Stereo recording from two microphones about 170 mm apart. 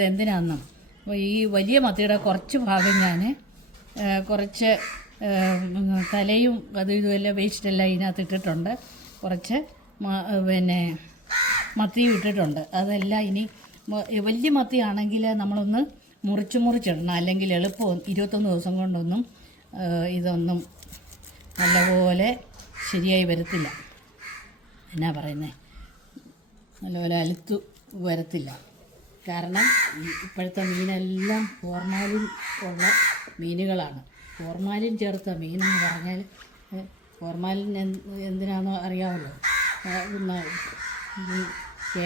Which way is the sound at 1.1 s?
55° right (ahead or behind).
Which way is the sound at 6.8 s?
50° right (ahead or behind).